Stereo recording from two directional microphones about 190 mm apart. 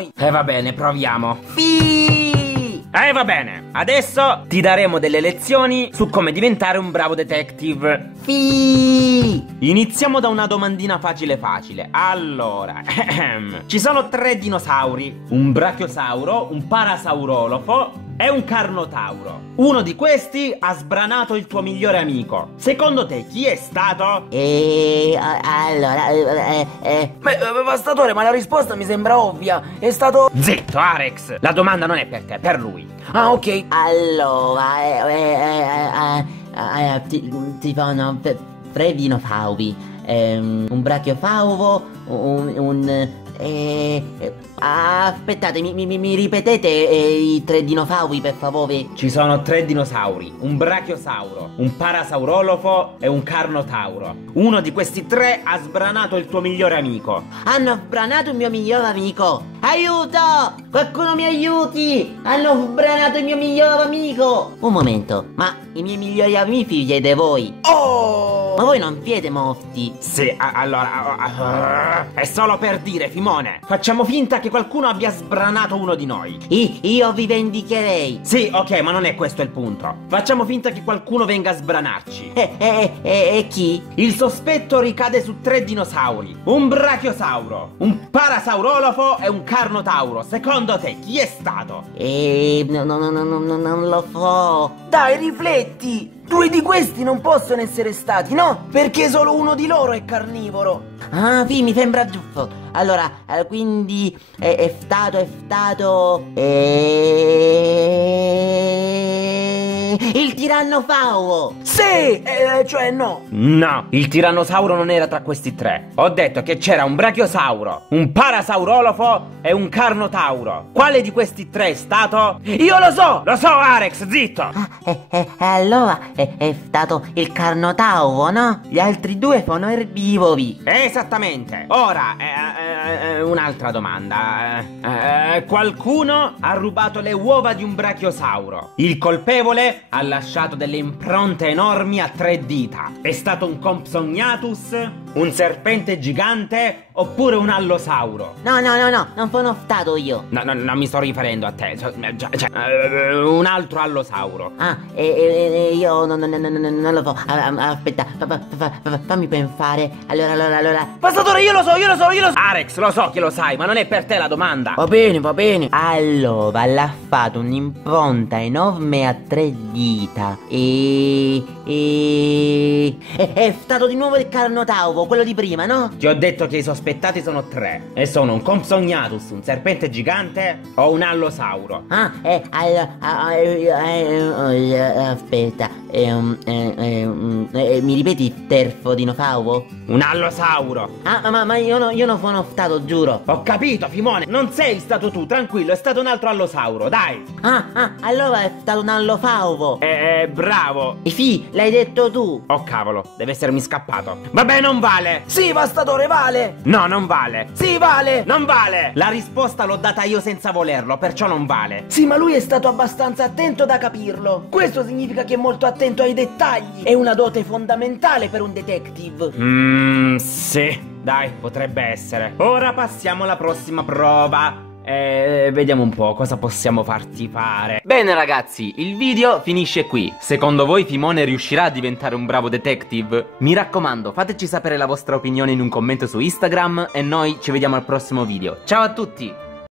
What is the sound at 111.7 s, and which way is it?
Speech, 15° left (ahead or behind).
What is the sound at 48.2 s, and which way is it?
Speech, 30° left (ahead or behind).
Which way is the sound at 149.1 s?
30° left (ahead or behind).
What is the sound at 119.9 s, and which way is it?
Speech, 5° right (ahead or behind).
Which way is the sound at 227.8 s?
Centre (ahead or behind).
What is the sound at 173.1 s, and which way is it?
Speech, 30° left (ahead or behind).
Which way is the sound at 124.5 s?
15° left (ahead or behind).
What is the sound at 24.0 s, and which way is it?
Music, 30° left (ahead or behind).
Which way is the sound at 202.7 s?
30° left (ahead or behind).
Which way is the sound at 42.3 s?
35° left (ahead or behind).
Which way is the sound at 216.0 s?
45° left (ahead or behind).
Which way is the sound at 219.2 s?
35° left (ahead or behind).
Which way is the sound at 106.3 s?
15° left (ahead or behind).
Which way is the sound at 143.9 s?
40° left (ahead or behind).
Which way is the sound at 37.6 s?
35° left (ahead or behind).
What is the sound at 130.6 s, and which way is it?
Speech, 25° left (ahead or behind).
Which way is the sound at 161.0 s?
5° left (ahead or behind).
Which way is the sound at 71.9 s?
30° left (ahead or behind).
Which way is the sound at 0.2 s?
20° left (ahead or behind).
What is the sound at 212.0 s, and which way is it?
Speech, 50° left (ahead or behind).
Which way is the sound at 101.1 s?
25° left (ahead or behind).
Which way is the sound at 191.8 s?
40° left (ahead or behind).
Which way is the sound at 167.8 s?
5° right (ahead or behind).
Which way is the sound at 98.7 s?
35° left (ahead or behind).